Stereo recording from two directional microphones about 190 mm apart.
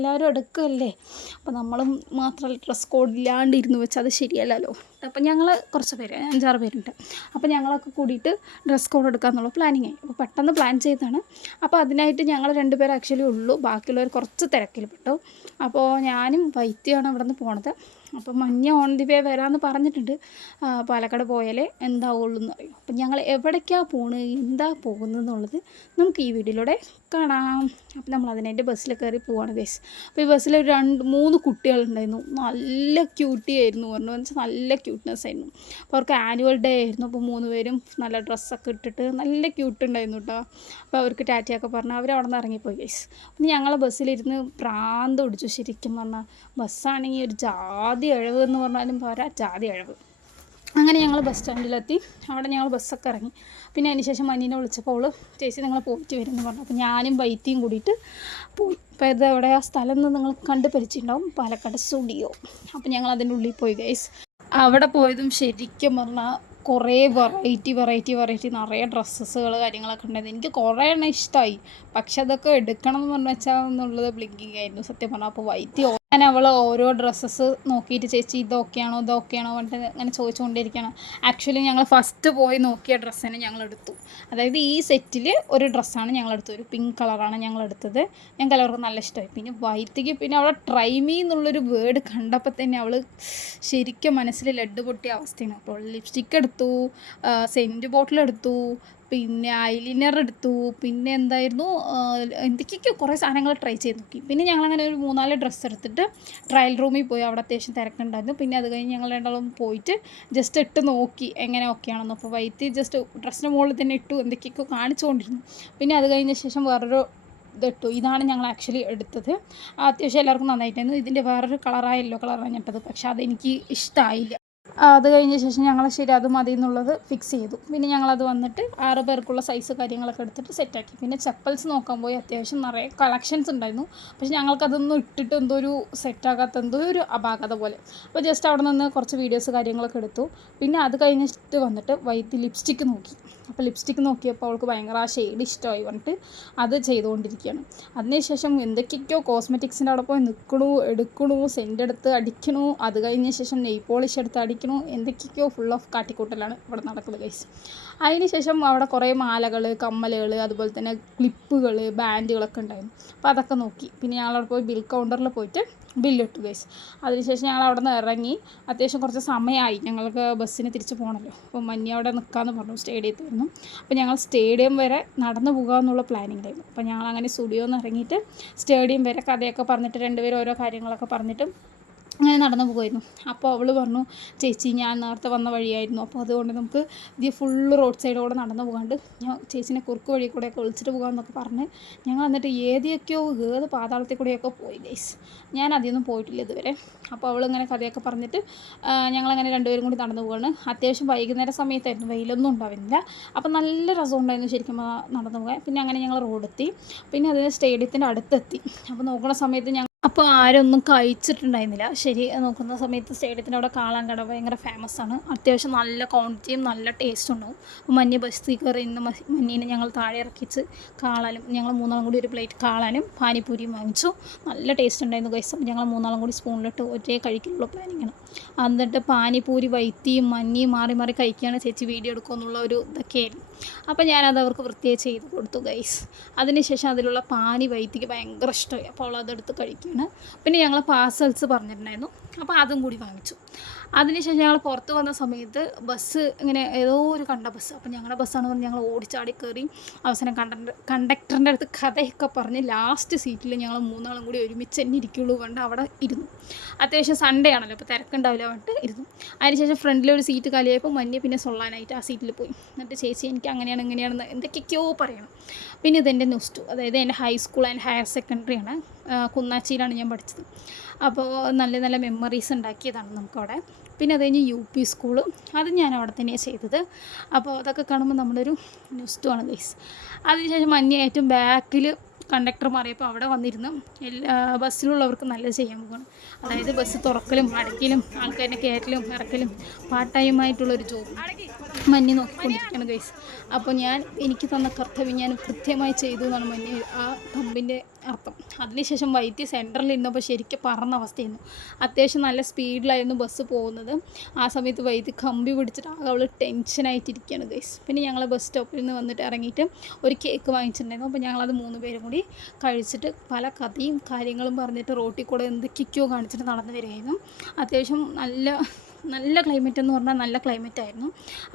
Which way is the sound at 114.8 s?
35° left (ahead or behind).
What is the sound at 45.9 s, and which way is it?
A woman's voice, 30° left (ahead or behind).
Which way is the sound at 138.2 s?
20° left (ahead or behind).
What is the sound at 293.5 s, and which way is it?
A woman's voice, 40° left (ahead or behind).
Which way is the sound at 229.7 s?
35° left (ahead or behind).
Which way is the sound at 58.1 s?
55° left (ahead or behind).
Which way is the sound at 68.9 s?
35° left (ahead or behind).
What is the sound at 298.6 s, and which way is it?
A woman's voice, 35° left (ahead or behind).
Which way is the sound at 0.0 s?
25° left (ahead or behind).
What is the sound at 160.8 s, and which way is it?
A woman's voice, 20° left (ahead or behind).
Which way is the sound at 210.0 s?
50° left (ahead or behind).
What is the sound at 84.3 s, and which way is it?
A woman's voice, 35° left (ahead or behind).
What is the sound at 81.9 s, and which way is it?
A woman's voice, 50° left (ahead or behind).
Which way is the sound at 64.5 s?
55° left (ahead or behind).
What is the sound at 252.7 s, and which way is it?
A woman's voice, 45° left (ahead or behind).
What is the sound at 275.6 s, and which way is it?
A woman's voice, 40° left (ahead or behind).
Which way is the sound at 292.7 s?
55° left (ahead or behind).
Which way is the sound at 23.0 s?
40° left (ahead or behind).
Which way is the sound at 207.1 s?
30° left (ahead or behind).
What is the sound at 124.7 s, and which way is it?
A woman's voice, 25° left (ahead or behind).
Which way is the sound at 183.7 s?
25° left (ahead or behind).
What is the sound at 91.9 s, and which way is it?
A woman's voice, 35° left (ahead or behind).